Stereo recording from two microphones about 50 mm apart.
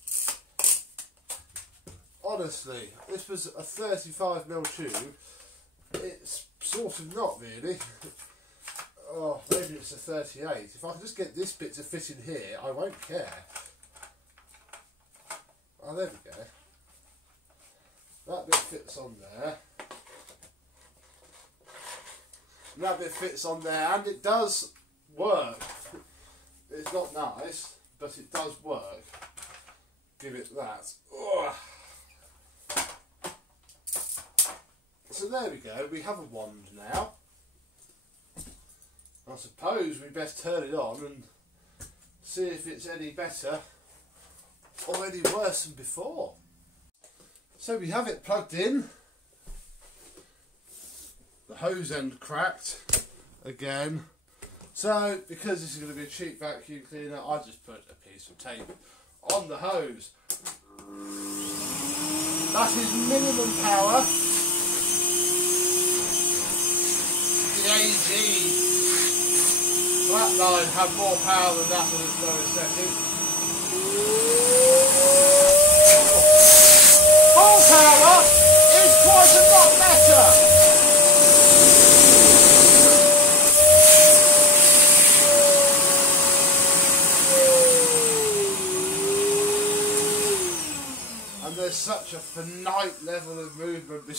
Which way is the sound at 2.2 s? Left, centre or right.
Right.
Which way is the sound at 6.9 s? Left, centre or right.
Right.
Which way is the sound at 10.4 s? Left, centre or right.
Right.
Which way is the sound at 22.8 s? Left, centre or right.
Right.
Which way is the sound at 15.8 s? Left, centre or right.
Right.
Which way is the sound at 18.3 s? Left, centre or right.
Right.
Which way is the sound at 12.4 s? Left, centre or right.
Right.